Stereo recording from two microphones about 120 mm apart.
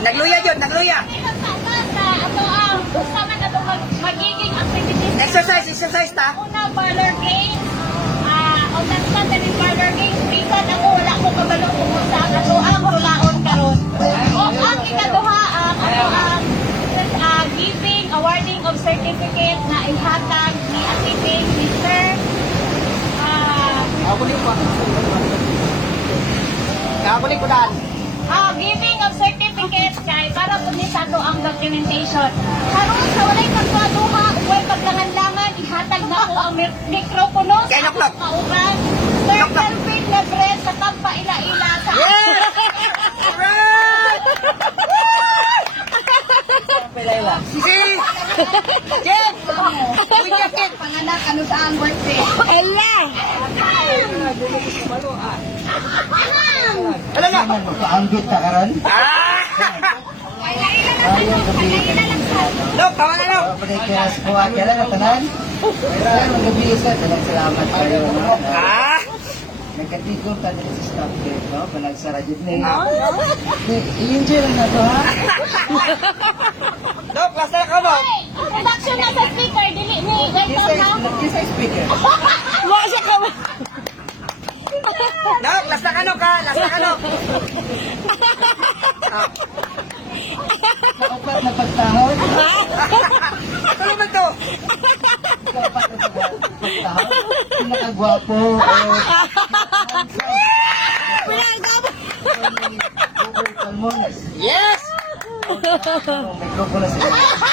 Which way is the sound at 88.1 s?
80° left.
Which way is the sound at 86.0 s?
20° left (ahead or behind).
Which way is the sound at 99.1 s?
55° left (ahead or behind).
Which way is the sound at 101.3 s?
60° left (ahead or behind).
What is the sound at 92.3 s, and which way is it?
Chatter, 60° left (ahead or behind).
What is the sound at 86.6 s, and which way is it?
Chatter, 20° left (ahead or behind).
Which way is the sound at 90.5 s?
80° left.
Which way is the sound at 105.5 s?
65° left (ahead or behind).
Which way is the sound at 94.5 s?
80° left.